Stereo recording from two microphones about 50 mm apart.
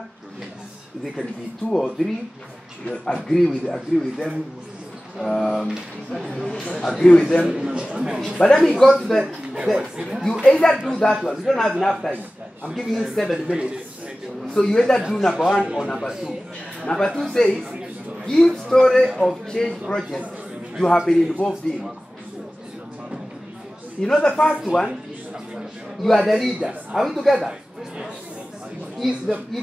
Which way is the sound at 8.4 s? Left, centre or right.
Centre.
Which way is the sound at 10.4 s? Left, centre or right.
Centre.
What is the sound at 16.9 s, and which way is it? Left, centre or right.
Speech, centre.